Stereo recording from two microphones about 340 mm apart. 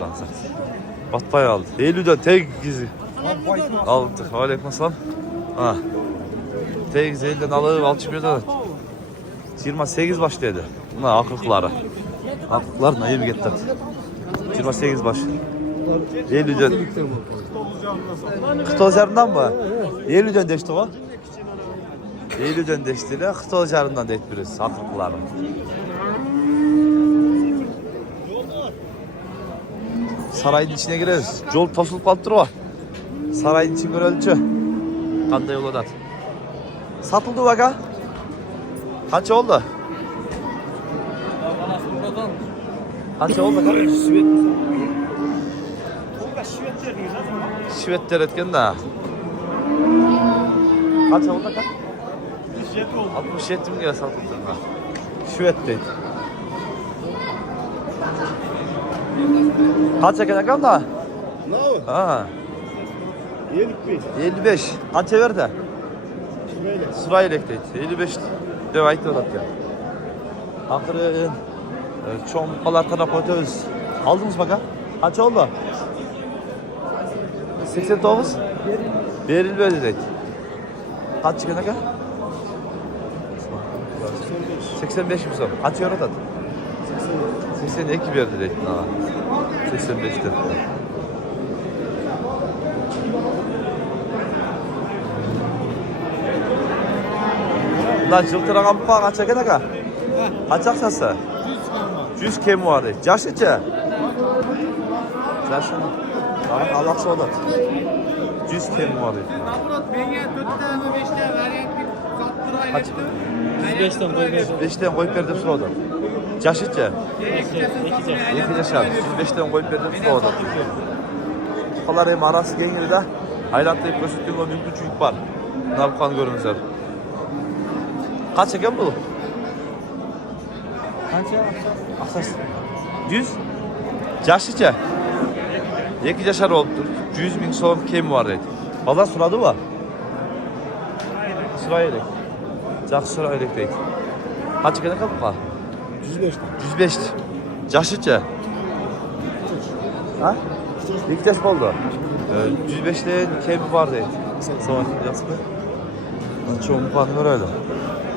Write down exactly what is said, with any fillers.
Batpay aldı. Eylül'den tek gizi. Aldık. Aleykümselam. Ha. Tek gizi Eylül'den alıp altı bir de. yirmi sekiz başladı. Bunlar akıkları. Akıklar ne yemi getirdi. yirmi sekiz baş. Eylül'den. Kıtol jarından mı? Eylül'den deşti o. Eylül'den deştiyle Kıtol jarından deyip birisi akıkları. Sarayın içine gireriz. Yol tosulup kalıp duruyor. Sarayın için görülçü. Kanday yol odat. Satıldı baka. Kaç oldu? Kaç oldu? Şivetler etken de. Kaç oldu baka? altmış yedi milyon satıldı. Şivetteydi. Kaç eken akam da? Ne o? Ha. elli beş. elli beş. Kaça verdi? Sırayla. Sırayla ekteydi. elli beş. Devayet olat ya. Akırı çoğun kalar taraf ötüyoruz. Aldınız baka? Kaç oldu? seksen dokuz. elli beş deydi. Kaç eken akam? seksen beş mi son? Kaç yer otat? seksen iki verdi deydi. seksen beşte. Lan жылтыраған бұқа қанша екен ака? Қанша ақшасы? жүз кем var дейді. Жаш неше? Жашы. Ал ақша болады. жүз кем var дейді. бештен қойып бер деп сұрады. Жаш неше? екі жашар. жүз бештен қойып бер деп сұрады. Бұқалар ем арасы кеңірі да. Айлантайып көрсеткен мүмкіншілік бар. Мына бұқаны көріңіздер. Kaç eken bu? Kaç ya? Aksas. yüz? Yaşlıca? iki yaşar oldu. yüz bin soğum kem var dedi. Valla suradı mı? Sırayla. Жақсы sırayla deydi. Kaç eken kaldı mı? yüz beş. yüz beş. Yaşlıca? Ha? iki yaş oldu. yüz beşten kem var dedi. Soğum yapsın mı? Çoğun mukanı var öyle.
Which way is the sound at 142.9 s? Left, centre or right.
Centre.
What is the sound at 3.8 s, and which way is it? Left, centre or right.
Speech, centre.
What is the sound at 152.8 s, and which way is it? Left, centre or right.
Speech, centre.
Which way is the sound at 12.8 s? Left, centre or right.
Centre.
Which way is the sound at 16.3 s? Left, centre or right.
Centre.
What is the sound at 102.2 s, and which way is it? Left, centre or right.
A man's voice, centre.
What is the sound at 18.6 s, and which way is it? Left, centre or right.
Speech, centre.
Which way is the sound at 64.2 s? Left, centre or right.
Centre.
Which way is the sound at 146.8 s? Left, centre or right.
Centre.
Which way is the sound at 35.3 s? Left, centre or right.
Centre.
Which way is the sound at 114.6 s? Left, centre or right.
Centre.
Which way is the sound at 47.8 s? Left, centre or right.
Centre.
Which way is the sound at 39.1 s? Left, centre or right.
Centre.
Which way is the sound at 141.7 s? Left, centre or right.
Centre.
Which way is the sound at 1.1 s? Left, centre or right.
Centre.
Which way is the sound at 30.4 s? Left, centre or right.
Centre.